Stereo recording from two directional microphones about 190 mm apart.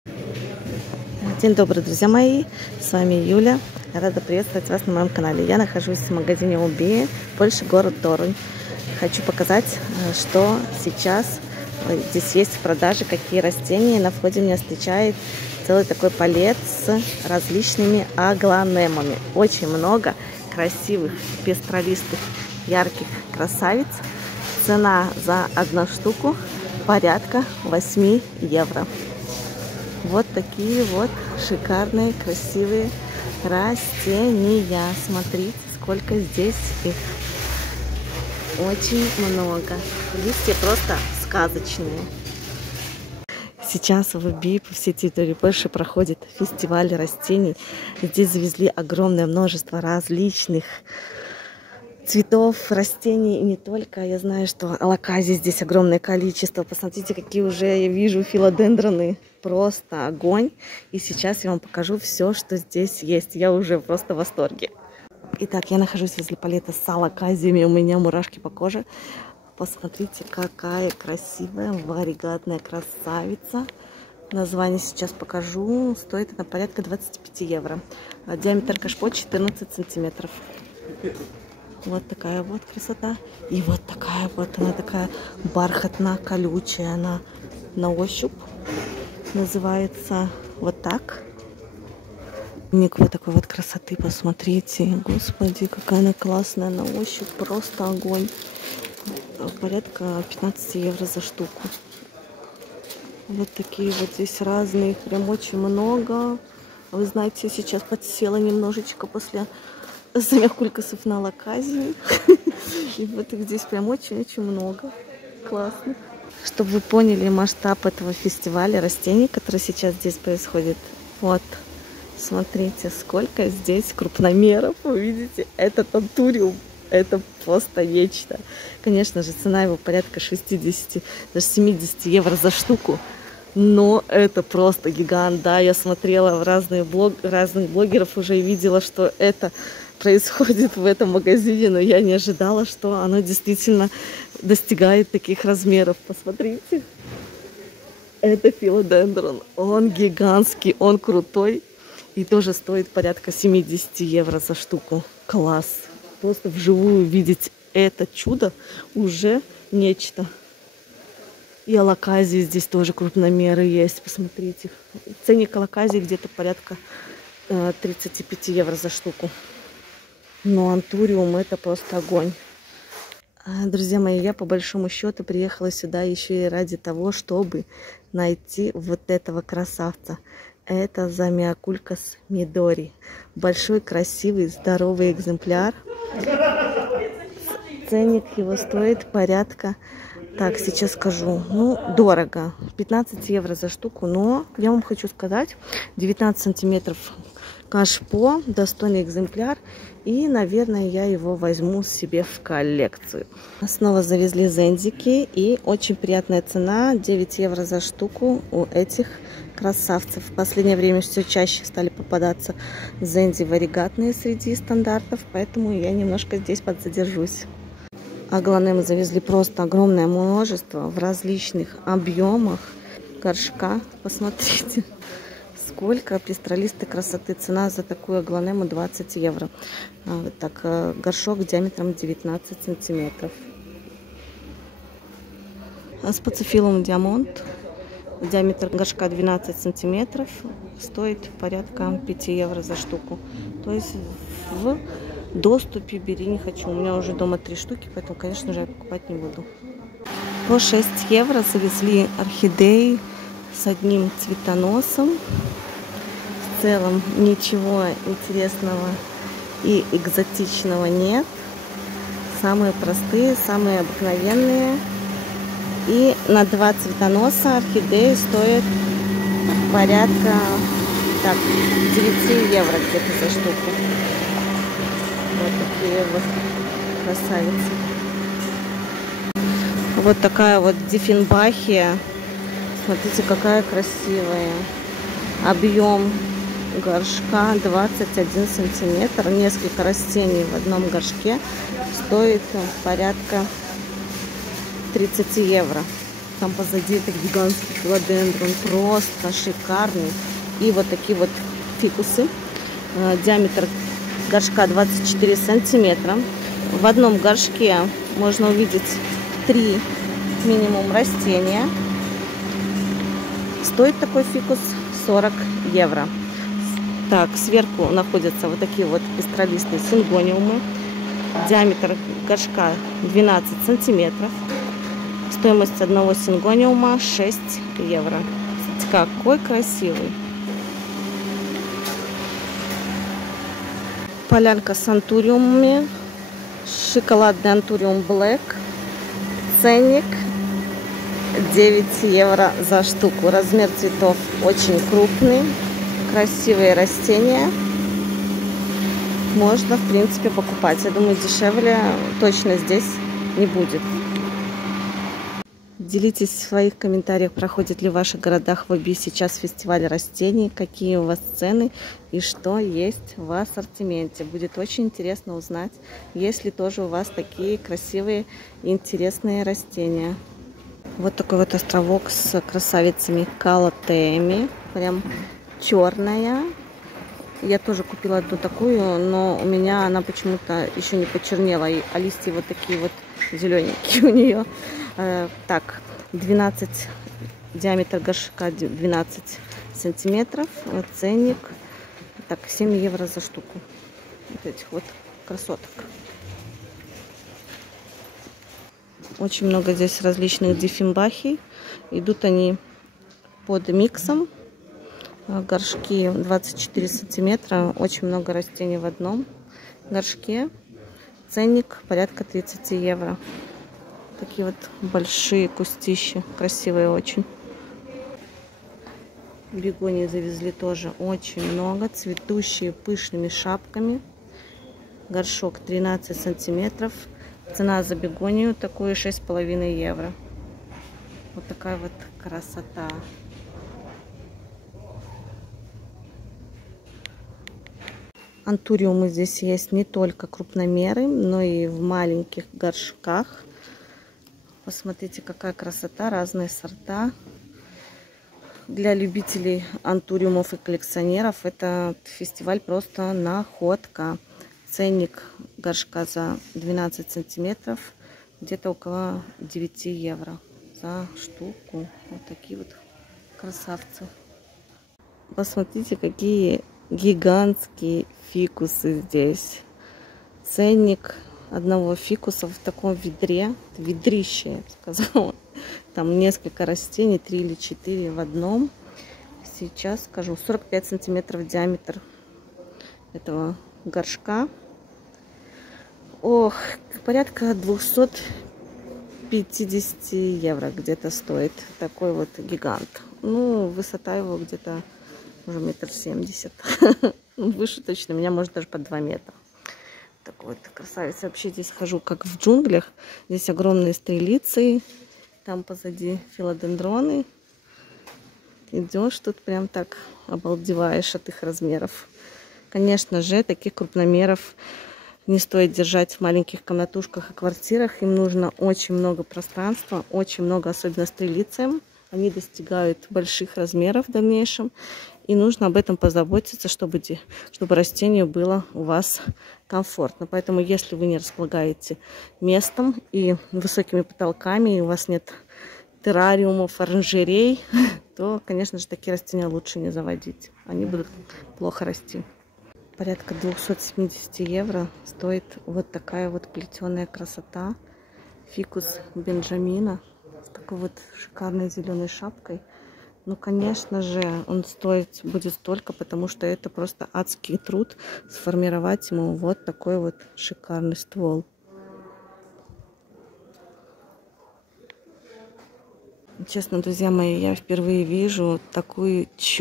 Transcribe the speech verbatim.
День добрый, друзья мои, с вами Юля, рада приветствовать вас на моем канале. Я нахожусь в магазине Obi, Польша, город Торунь. Хочу показать, что сейчас здесь есть в продаже, какие растения. На входе меня встречает целый такой палет с различными аглонемами. Очень много красивых, пестролистых, ярких красавиц. Цена за одну штуку порядка восьми евро. Вот такие вот шикарные, красивые растения. Смотрите, сколько здесь их. Очень много. Листья просто сказочные. Сейчас в Obi по всей территории Польши проходит фестиваль растений. Здесь завезли огромное множество различных цветов, растений, и не только. Я знаю, что алаказии здесь огромное количество. Посмотрите, какие уже я вижу филодендроны. Просто огонь. И сейчас я вам покажу все, что здесь есть. Я уже просто в восторге. Итак, я нахожусь возле палета с алаказиями. У меня мурашки по коже. Посмотрите, какая красивая варигатная красавица. Название сейчас покажу. Стоит она порядка двадцати пяти евро. Диаметр кашпо четырнадцать сантиметров. Вот такая вот красота. И вот такая вот, она такая бархатно-колючая. Она на ощупь называется вот так. Ник вот такой вот красоты, посмотрите. Господи, какая она классная на ощупь. Просто огонь. Порядка пятнадцати евро за штуку. Вот такие вот здесь разные. Прям очень много. Вы знаете, сейчас подсела немножечко после самих кулькасов на алаказии. И вот их здесь прям очень-очень много. Классно. Чтобы вы поняли масштаб этого фестиваля растений, который сейчас здесь происходит. Вот, смотрите, сколько здесь крупномеров. Вы видите, это антуриум. Это просто нечто. Конечно же, цена его порядка шестидесяти, даже семидесяти евро за штуку. Но это просто гигант. Да, я смотрела в разные блог, разных блогеров уже и видела, что это происходит в этом магазине, но я не ожидала, что оно действительно достигает таких размеров. Посмотрите. Это филодендрон. Он гигантский, он крутой. И тоже стоит порядка семидесяти евро за штуку. Класс. Просто вживую видеть это чудо уже нечто. И алаказии здесь тоже крупномеры есть. Посмотрите. Ценник алаказии где-то порядка э, тридцати пяти евро за штуку. Но антуриум это просто огонь. Друзья мои, я по большому счету приехала сюда еще и ради того, чтобы найти вот этого красавца. Это Замиокулькас мидори. Большой, красивый, здоровый экземпляр. Ценник его стоит порядка, так, сейчас скажу, ну, дорого. пятнадцать евро за штуку, но я вам хочу сказать, девятнадцать сантиметров кашпо, достойный экземпляр. И, наверное, я его возьму себе в коллекцию. Снова завезли зензики. И очень приятная цена. девять евро за штуку у этих красавцев. В последнее время все чаще стали попадаться зензи варигатные среди стандартов. Поэтому я немножко здесь подзадержусь. Аглонемы завезли просто огромное множество в различных объемах. Горшка. Посмотрите. Сколько пестролистой красоты. Цена за такую аглонему двадцать евро. Вот так, горшок диаметром девятнадцать сантиметров. Спацифилум диамонт. Диаметр горшка двенадцать сантиметров. Стоит порядка пяти евро за штуку. То есть в доступе бери не хочу. У меня уже дома три штуки, поэтому, конечно же, я покупать не буду. По шесть евро завезли орхидеи с одним цветоносом. В целом ничего интересного и экзотичного нет. Самые простые, самые обыкновенные. И на два цветоноса орхидеи стоят порядка так, девяти евро где-то за штуку. Вот такие вот красавицы. Вот такая вот диффенбахия. Смотрите, какая красивая. Объем горшка двадцать один сантиметр. Несколько растений в одном горшке. Стоит порядка тридцати евро. Там позади этот гигантский филодендрон, просто шикарный. И вот такие вот фикусы. Диаметр горшка двадцать четыре сантиметра. В одном горшке можно увидеть три минимум растения. Стоит такой фикус сорок евро. Так, сверху находятся вот такие вот пестролистные сингониумы. Диаметр горшка двенадцать сантиметров. Стоимость одного сингониума шесть евро. Какой красивый! Полянка с антуриумами. Шоколадный антуриум Black. Ценник девять евро за штуку. Размер цветов очень крупный. Красивые растения. Можно, в принципе, покупать. Я думаю, дешевле точно здесь не будет. Делитесь в своих комментариях, проходит ли в ваших городах в Оби сейчас фестиваль растений, какие у вас цены и что есть в ассортименте. Будет очень интересно узнать, есть ли тоже у вас такие красивые и интересные растения. Вот такой вот островок с красавицами калотеями. Прям черная. Я тоже купила одну такую, но у меня она почему-то еще не почернела. А листья вот такие вот зелененькие у нее. Так, двенадцать, диаметр горшка двенадцать сантиметров. Ценник. Так, семь евро за штуку. Вот этих вот красоток. Очень много здесь различных диффенбахий. Идут они под миксом. Горшки двадцать четыре сантиметра. Очень много растений в одном горшке. Ценник порядка тридцать евро. Такие вот большие кустища. Красивые очень. Бегонии завезли тоже очень много. Цветущие пышными шапками. Горшок тринадцать сантиметров. Цена за бегонию такую шесть с половиной евро. Вот такая вот красота. Антуриумы здесь есть не только крупномеры, но и в маленьких горшках. Посмотрите, какая красота, разные сорта. Для любителей антуриумов и коллекционеров этот фестиваль просто находка. Ценник горшка за двенадцать сантиметров где-то около девяти евро за штуку. Вот такие вот красавцы. Посмотрите, какие гигантские фикусы здесь. Ценник одного фикуса в таком ведре, ведрище, я бы сказала. Там несколько растений, три или четыре в одном. Сейчас скажу, сорок пять сантиметров диаметр этого горшка. Ох, порядка двухсот пятидесяти евро где-то стоит такой вот гигант. Ну, высота его где-то уже метр семьдесят. Выше точно, меня может даже под два метра. Такой вот красавец. Вообще здесь хожу как в джунглях. Здесь огромные стрелицы. Там позади филодендроны. Идешь, тут прям так обалдеваешь от их размеров. Конечно же, таких крупномеров не стоит держать в маленьких комнатушках и квартирах. Им нужно очень много пространства, очень много, особенно стрелицам. Они достигают больших размеров в дальнейшем. И нужно об этом позаботиться, чтобы, чтобы растению было у вас комфортно. Поэтому, если вы не располагаете местом и высокими потолками, и у вас нет террариумов, оранжерей, то, конечно же, такие растения лучше не заводить. Они будут плохо расти. Порядка двухсот семидесяти евро стоит вот такая вот плетеная красота. Фикус Бенджамина с такой вот шикарной зеленой шапкой. Ну, конечно же, он стоить будет столько, потому что это просто адский труд сформировать ему вот такой вот шикарный ствол. Честно, друзья мои, я впервые вижу такую черную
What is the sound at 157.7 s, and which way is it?
Speech, 45° left (ahead or behind).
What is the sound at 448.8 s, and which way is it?
Speech, 10° left (ahead or behind).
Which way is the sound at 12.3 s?
10° left (ahead or behind).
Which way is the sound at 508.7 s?
20° left (ahead or behind).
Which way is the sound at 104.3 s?
35° left (ahead or behind).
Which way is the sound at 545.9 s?
5° left (ahead or behind).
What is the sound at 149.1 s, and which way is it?
Speech, 20° left (ahead or behind).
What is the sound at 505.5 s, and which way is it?
Speech, 10° left (ahead or behind).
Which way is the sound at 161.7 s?
45° left (ahead or behind).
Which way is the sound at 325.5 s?
45° left (ahead or behind).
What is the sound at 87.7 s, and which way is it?
A woman's voice, 30° left (ahead or behind).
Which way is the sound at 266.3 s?
25° left (ahead or behind).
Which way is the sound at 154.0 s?
45° left (ahead or behind).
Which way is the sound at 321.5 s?
40° left (ahead or behind).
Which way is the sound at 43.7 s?
30° left (ahead or behind).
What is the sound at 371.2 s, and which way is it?
Speech, 40° left (ahead or behind).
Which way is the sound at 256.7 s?
25° left (ahead or behind).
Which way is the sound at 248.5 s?
25° left (ahead or behind).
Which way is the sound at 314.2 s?
15° left (ahead or behind).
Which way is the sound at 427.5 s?
10° left (ahead or behind).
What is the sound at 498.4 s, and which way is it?
Speech, 15° left (ahead or behind).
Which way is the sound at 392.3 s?
10° left (ahead or behind).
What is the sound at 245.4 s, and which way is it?
Speech, 40° left (ahead or behind).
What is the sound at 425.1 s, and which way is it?
Speech, 20° left (ahead or behind).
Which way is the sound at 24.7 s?
15° left (ahead or behind).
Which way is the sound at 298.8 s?
15° left (ahead or behind).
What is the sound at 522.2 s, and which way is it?
Speech, 35° left (ahead or behind).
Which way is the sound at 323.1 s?
45° left (ahead or behind).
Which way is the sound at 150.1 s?
35° left (ahead or behind).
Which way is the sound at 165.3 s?
55° left (ahead or behind).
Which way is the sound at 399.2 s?
35° left (ahead or behind).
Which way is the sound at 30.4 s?
20° left (ahead or behind).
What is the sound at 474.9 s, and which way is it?
Speech, 25° left (ahead or behind).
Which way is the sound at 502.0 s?
50° left (ahead or behind).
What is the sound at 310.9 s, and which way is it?
Speech, 5° left (ahead or behind).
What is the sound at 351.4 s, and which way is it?
Speech, 15° left (ahead or behind).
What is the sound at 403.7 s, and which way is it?
Speech, 20° left (ahead or behind).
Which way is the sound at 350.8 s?
45° left (ahead or behind).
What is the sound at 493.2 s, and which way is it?
Speech, 20° left (ahead or behind).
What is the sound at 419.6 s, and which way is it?
Speech, 10° left (ahead or behind).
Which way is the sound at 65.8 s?
35° left (ahead or behind).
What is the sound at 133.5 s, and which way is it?
Speech, 10° left (ahead or behind).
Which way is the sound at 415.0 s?
35° left (ahead or behind).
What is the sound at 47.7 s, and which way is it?
Speech, 25° left (ahead or behind).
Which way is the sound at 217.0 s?
10° left (ahead or behind).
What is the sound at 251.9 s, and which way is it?
Speech, 45° left (ahead or behind).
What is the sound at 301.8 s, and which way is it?
Speech, 15° right (ahead or behind).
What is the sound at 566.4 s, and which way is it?
Speech, 20° left (ahead or behind).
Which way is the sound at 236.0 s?
35° left (ahead or behind).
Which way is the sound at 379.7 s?
20° left (ahead or behind).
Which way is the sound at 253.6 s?
30° left (ahead or behind).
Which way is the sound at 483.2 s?
25° left (ahead or behind).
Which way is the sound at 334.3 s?
30° left (ahead or behind).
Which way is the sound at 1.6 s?
25° left (ahead or behind).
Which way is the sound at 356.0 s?
25° left (ahead or behind).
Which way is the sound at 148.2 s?
40° left (ahead or behind).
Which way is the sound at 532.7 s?
15° left (ahead or behind).